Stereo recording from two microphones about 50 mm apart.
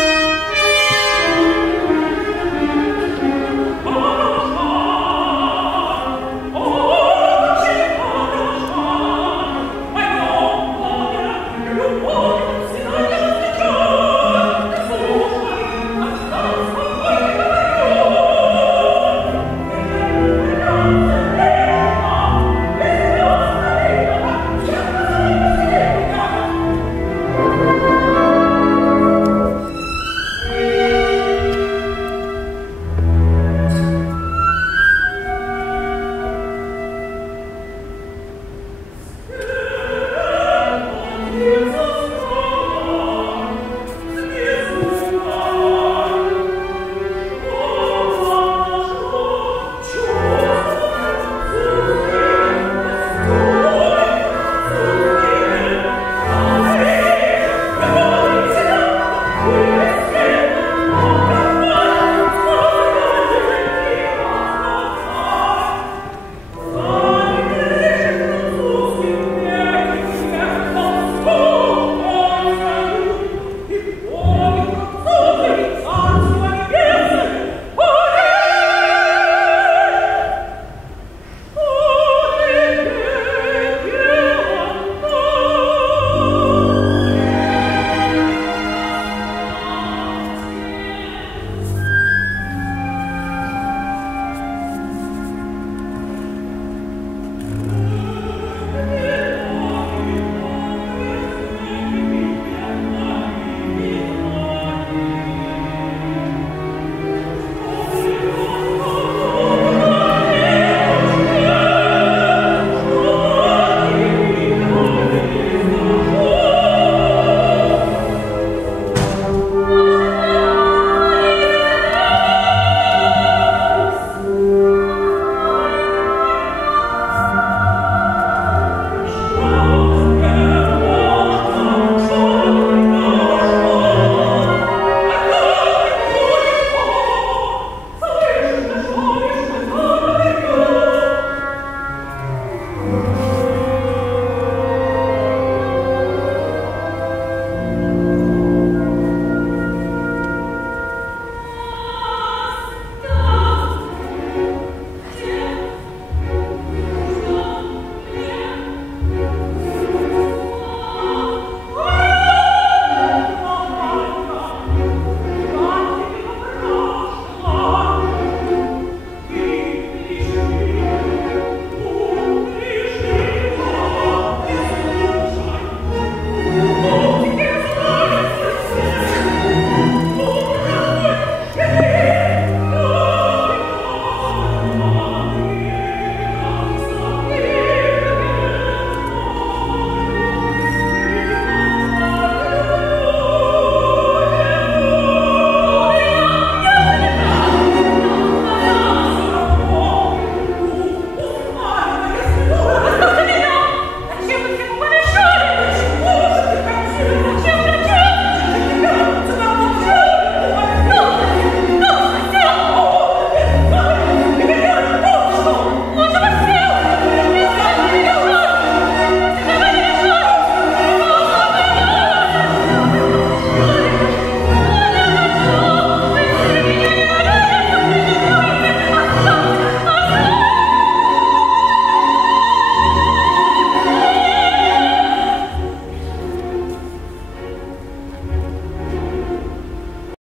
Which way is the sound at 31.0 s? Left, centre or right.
Right.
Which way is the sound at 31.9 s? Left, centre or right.
Centre.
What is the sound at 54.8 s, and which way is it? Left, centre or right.
Music, centre.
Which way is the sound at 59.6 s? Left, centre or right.
Centre.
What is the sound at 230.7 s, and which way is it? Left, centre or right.
Music, centre.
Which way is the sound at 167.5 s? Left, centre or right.
Centre.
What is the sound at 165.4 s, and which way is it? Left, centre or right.
Music, centre.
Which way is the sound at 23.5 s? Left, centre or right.
Centre.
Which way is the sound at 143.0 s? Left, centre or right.
Right.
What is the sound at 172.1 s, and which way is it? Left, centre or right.
Opera, centre.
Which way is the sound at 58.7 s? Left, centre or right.
Centre.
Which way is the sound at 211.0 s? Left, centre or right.
Centre.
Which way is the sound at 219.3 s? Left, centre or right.
Centre.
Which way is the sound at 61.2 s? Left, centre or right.
Right.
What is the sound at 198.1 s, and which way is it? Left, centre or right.
Music, right.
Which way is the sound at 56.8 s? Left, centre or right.
Right.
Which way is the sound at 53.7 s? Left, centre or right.
Right.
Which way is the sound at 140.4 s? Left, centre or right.
Centre.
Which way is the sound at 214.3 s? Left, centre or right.
Centre.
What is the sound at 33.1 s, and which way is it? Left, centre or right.
Music, centre.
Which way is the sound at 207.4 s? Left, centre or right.
Centre.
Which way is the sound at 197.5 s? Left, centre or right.
Centre.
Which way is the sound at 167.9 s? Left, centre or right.
Centre.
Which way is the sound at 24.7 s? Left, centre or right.
Centre.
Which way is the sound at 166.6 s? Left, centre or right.
Centre.